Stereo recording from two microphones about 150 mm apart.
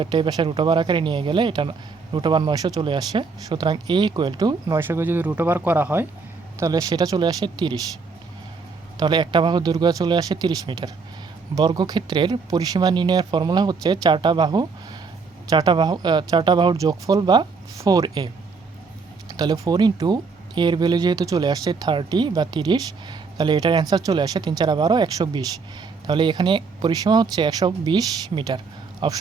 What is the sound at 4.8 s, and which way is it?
Speech, 15° right (ahead or behind).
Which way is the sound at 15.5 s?
25° right (ahead or behind).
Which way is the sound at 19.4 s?
30° right (ahead or behind).